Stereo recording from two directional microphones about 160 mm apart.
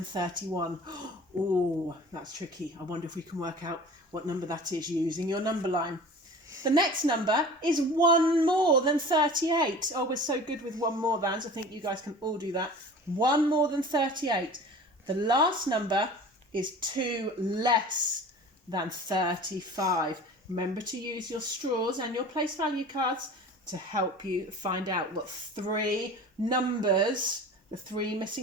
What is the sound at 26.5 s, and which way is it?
Speech, 30° right (ahead or behind).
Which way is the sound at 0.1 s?
25° right (ahead or behind).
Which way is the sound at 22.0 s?
30° right (ahead or behind).